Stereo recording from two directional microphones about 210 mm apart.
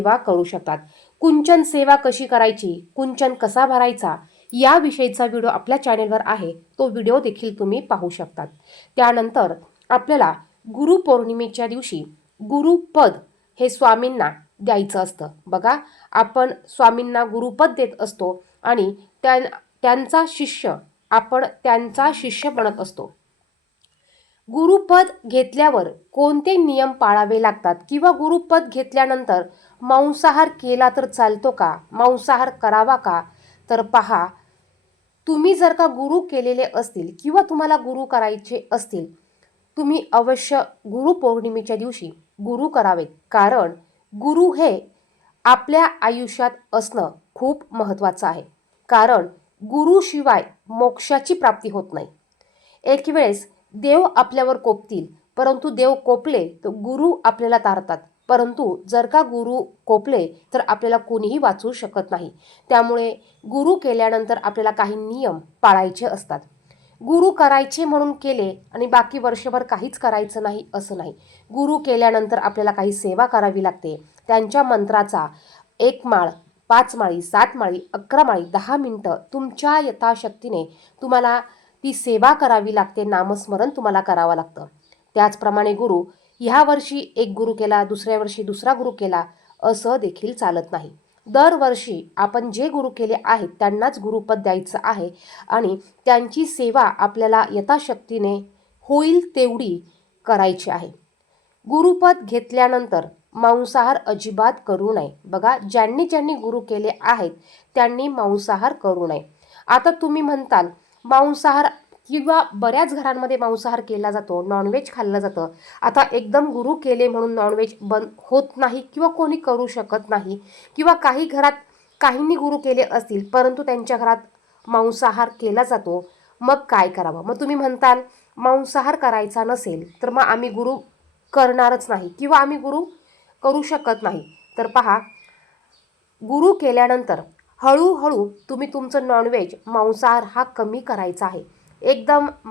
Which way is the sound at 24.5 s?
15° left (ahead or behind).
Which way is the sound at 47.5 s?
10° left (ahead or behind).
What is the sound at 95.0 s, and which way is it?
A woman's voice, 20° left (ahead or behind).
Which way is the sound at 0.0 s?
15° left (ahead or behind).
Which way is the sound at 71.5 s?
15° left (ahead or behind).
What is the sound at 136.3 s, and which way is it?
A woman's voice, 15° left (ahead or behind).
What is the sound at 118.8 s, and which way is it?
A woman's voice, 15° left (ahead or behind).